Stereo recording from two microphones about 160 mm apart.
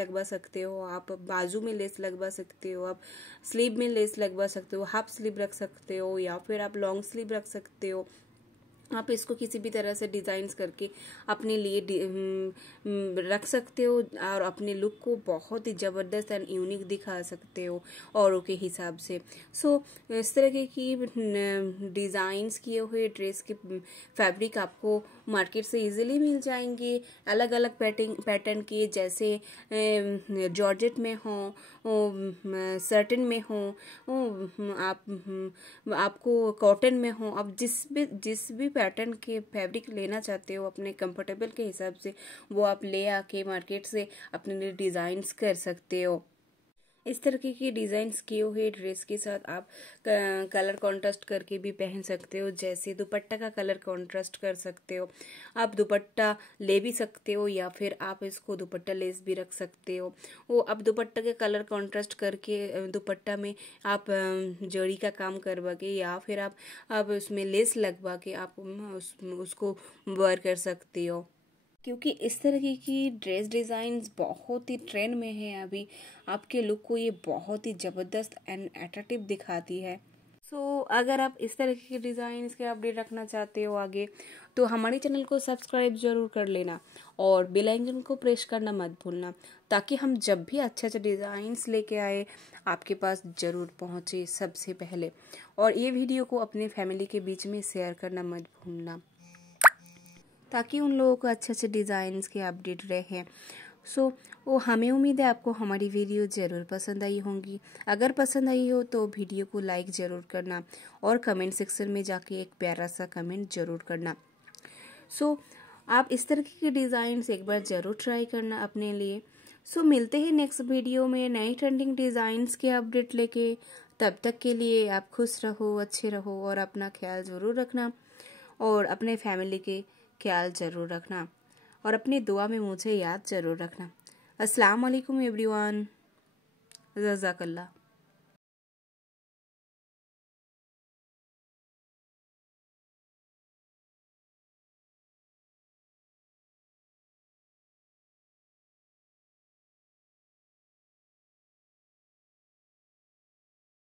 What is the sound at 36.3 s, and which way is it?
Speech, 20° left (ahead or behind).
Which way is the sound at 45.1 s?
10° left (ahead or behind).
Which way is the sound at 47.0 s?
10° left (ahead or behind).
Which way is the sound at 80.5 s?
10° left (ahead or behind).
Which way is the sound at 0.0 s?
20° left (ahead or behind).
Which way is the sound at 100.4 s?
20° left (ahead or behind).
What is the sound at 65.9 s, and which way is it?
A woman's voice, 5° left (ahead or behind).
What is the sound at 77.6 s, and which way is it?
A woman's voice, 50° left (ahead or behind).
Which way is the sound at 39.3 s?
15° left (ahead or behind).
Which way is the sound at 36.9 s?
10° left (ahead or behind).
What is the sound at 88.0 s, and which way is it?
A woman's voice, 25° left (ahead or behind).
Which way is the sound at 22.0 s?
15° left (ahead or behind).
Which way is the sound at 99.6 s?
5° right (ahead or behind).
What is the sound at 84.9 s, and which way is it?
Speech, 25° left (ahead or behind).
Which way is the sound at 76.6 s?
60° left (ahead or behind).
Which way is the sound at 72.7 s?
60° left (ahead or behind).